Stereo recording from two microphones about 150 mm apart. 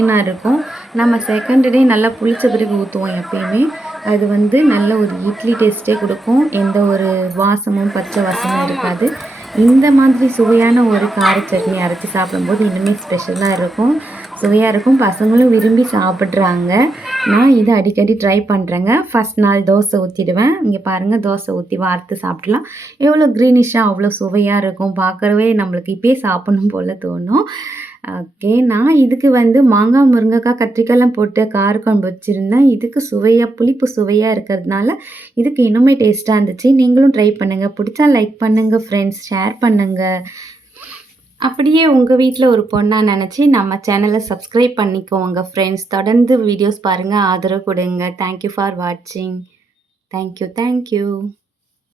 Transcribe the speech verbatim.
இருக்கும். நம்ம second day நல்லா புளிச்ச பிறகு ஊற்றுவோம் எப்பயுமே. அது வந்து நல்ல ஒரு இட்லி டேஸ்ட்டே கொடுக்கும். எந்த ஒரு வாசமும் பச்சை வாசமும் இருக்காது. இந்த மாதிரி சுவையான ஒரு கார சட்னி அரைச்சி சாப்பிடும்போது இன்னுமே ஸ்பெஷலாக இருக்கும், சுவையாக இருக்கும். பசங்களும் விரும்பி சாப்பிட்றாங்க. நான் இதை அடிக்கடி ட்ரை பண்ணுறேங்க. ஃபஸ்ட் நாள் தோசை ஊற்றிடுவேன். இங்கே பாருங்கள், தோசை ஊற்றி வார்த்து சாப்பிட்லாம். எவ்வளோ க்ரீனிஷாக அவ்வளோ சுவையாக இருக்கும். பார்க்கறவே நம்மளுக்கு இப்போயே சாப்பிடணும் போல் தோணும். ஓகே, நான் இதுக்கு வந்து மாங்காய், முருங்கைக்காய், கத்திரிக்காயெல்லாம் போட்டு காரக்குழம்பு வச்சுருந்தேன். இதுக்கு சுவையாக புளிப்பு சுவையாக இருக்கிறதுனால இதுக்கு இன்னுமே டேஸ்ட்டாக இருந்துச்சு. நீங்களும் ட்ரை பண்ணுங்கள். பிடிச்சா லைக் பண்ணுங்கள் ஃப்ரெண்ட்ஸ், ஷேர் பண்ணுங்கள். அப்படியே உங்கள் வீட்டில் ஒரு பொண்ணாக நினச்சி நம்ம சேனலை சப்ஸ்கிரைப் பண்ணிக்கோங்க ஃப்ரெண்ட்ஸ். தொடர்ந்து வீடியோஸ் பாருங்கள், ஆதரவு கொடுங்க. தேங்க்யூ ஃபார் வாட்சிங். Thank you thank you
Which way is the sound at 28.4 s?
15° right (ahead or behind).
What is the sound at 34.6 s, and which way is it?
Speech, 15° right (ahead or behind).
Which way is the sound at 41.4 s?
30° right (ahead or behind).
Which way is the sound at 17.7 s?
20° right (ahead or behind).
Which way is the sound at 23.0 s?
25° right (ahead or behind).